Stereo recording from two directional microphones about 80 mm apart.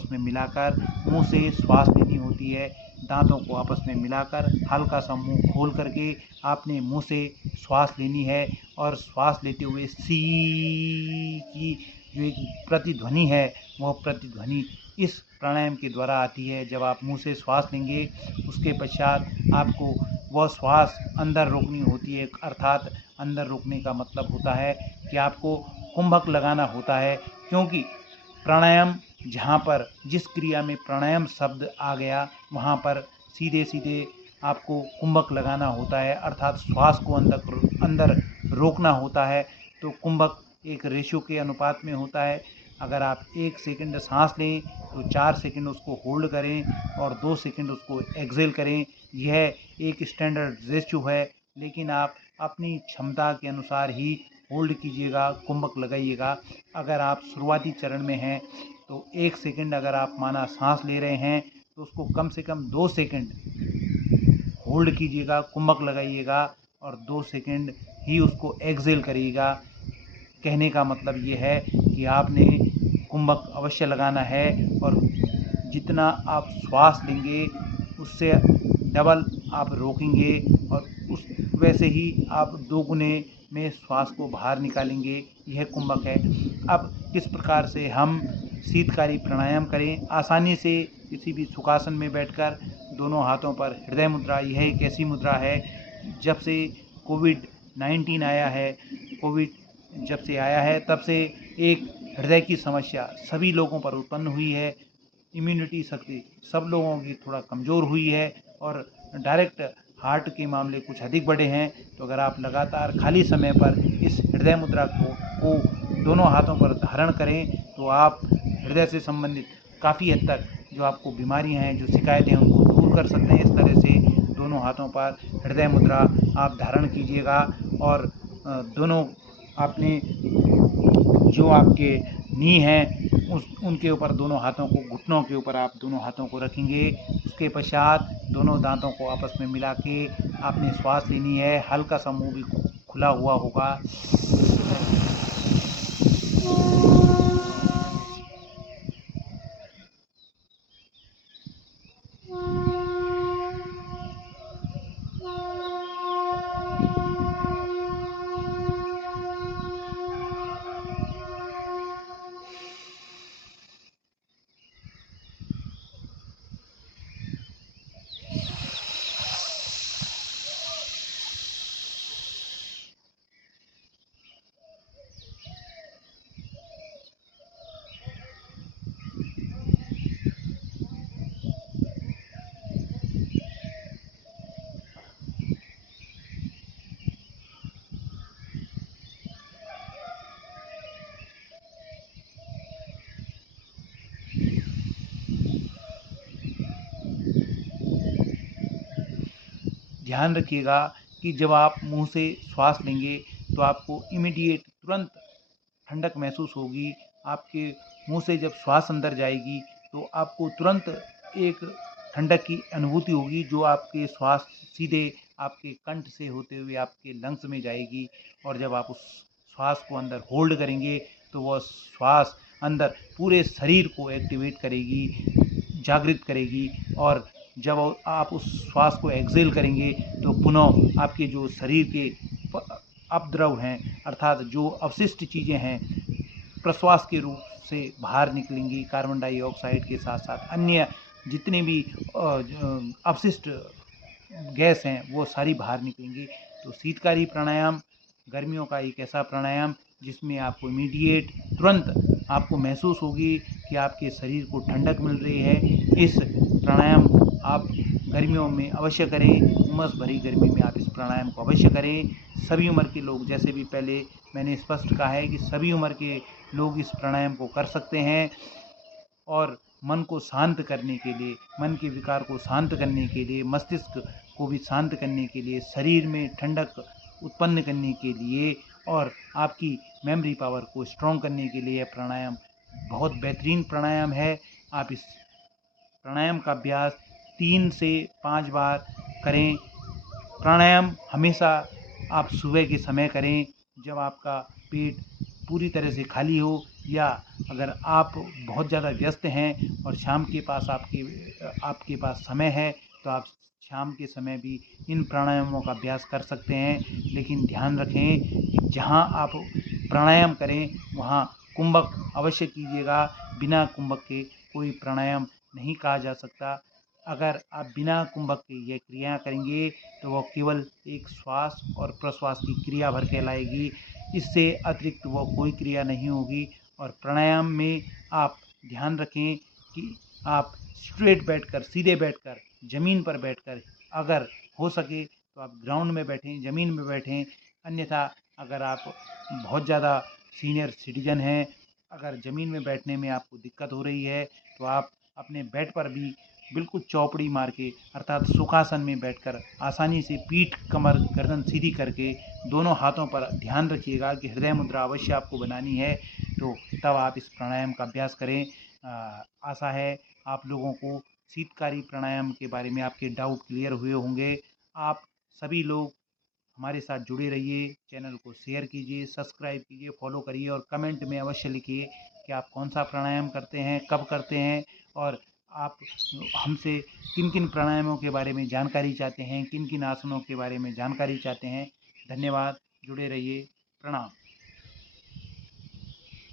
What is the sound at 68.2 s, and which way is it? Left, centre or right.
A man's voice, right.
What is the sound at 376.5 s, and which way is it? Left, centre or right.
Speech, right.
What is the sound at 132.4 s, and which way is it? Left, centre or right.
Speech, right.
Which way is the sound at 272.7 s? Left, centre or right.
Right.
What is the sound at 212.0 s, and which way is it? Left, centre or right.
Speech, right.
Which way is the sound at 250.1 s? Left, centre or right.
Right.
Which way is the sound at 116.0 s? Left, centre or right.
Right.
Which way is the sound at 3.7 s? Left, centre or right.
Right.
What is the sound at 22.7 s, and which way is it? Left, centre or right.
Speech, right.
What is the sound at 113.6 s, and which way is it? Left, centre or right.
Speech, right.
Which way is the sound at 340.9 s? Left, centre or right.
Right.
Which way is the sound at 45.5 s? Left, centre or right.
Right.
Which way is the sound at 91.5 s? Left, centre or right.
Right.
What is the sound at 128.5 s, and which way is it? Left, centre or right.
Speech, right.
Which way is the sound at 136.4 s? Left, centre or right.
Right.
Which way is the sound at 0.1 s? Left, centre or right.
Right.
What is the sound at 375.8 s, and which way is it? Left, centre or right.
Speech, right.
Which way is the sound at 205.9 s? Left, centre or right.
Right.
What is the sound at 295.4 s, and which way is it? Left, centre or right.
Speech, right.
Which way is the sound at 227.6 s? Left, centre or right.
Right.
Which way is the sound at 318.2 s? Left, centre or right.
Right.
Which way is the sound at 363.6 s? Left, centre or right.
Right.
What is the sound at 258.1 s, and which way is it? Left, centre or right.
Speech, right.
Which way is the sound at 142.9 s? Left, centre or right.
Right.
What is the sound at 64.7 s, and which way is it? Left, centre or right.
Speech, right.